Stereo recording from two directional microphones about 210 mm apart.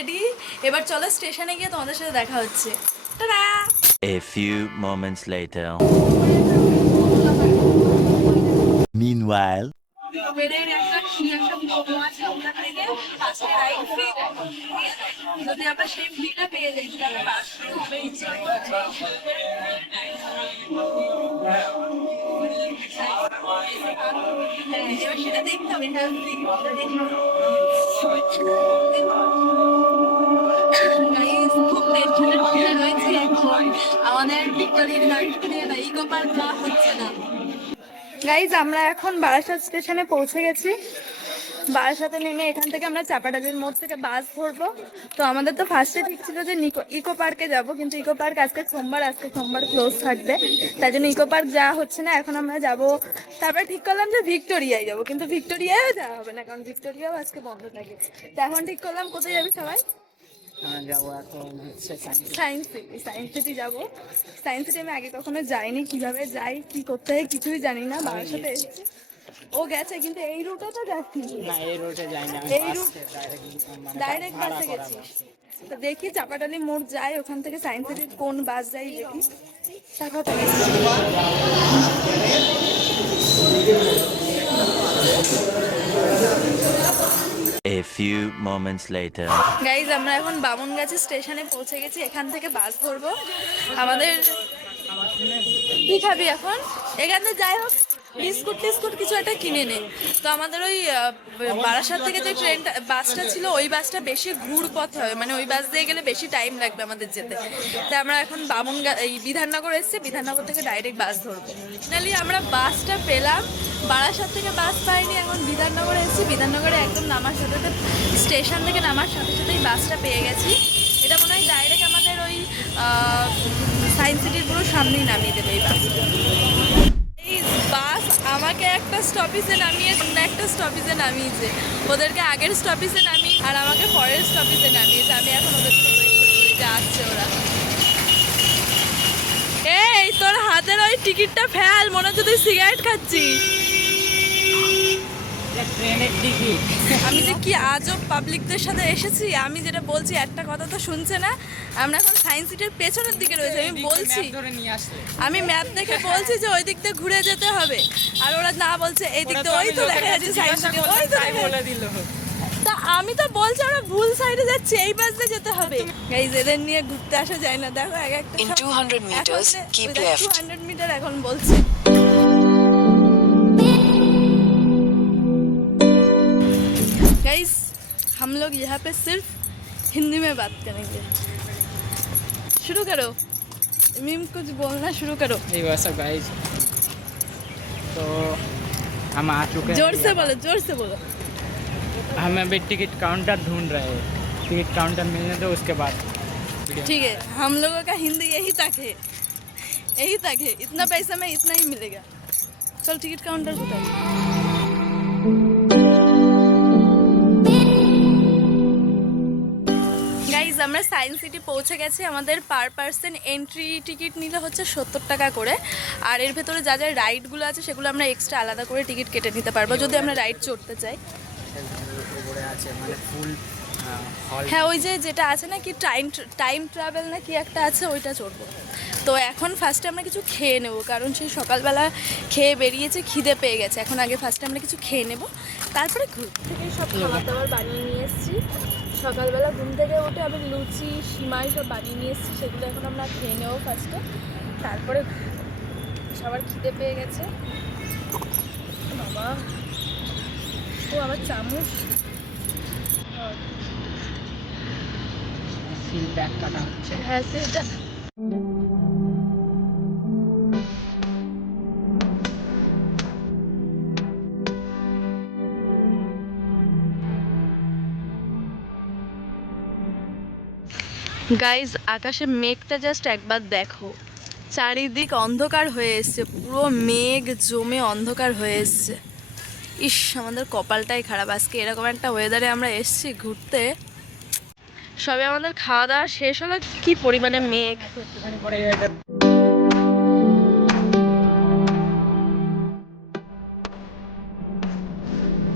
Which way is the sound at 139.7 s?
5° right (ahead or behind).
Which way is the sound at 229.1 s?
5° left (ahead or behind).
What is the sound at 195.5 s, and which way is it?
Speech, 5° right (ahead or behind).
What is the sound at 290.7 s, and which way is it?
Music, centre (ahead or behind).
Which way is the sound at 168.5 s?
45° left (ahead or behind).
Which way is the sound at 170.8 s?
10° left (ahead or behind).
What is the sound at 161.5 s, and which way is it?
Speech, 10° right (ahead or behind).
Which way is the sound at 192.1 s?
Centre (ahead or behind).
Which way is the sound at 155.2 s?
5° left (ahead or behind).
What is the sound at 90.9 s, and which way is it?
A woman's voice, centre (ahead or behind).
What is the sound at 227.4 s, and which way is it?
A woman's voice, 5° right (ahead or behind).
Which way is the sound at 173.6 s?
Centre (ahead or behind).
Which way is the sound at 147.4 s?
Centre (ahead or behind).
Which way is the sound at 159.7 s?
5° left (ahead or behind).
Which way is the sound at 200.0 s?
5° left (ahead or behind).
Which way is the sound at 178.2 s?
10° left (ahead or behind).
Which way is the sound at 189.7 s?
35° left (ahead or behind).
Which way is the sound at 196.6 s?
5° left (ahead or behind).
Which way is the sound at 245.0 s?
15° right (ahead or behind).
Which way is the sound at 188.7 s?
Centre (ahead or behind).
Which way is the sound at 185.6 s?
30° right (ahead or behind).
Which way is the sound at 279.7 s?
Centre (ahead or behind).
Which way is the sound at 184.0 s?
10° left (ahead or behind).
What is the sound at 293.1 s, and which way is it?
Music, centre (ahead or behind).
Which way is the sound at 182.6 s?
5° right (ahead or behind).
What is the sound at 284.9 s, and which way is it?
Speech, centre (ahead or behind).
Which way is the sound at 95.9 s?
5° right (ahead or behind).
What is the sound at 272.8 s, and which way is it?
Speech, centre (ahead or behind).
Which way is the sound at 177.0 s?
5° left (ahead or behind).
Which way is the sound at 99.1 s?
Centre (ahead or behind).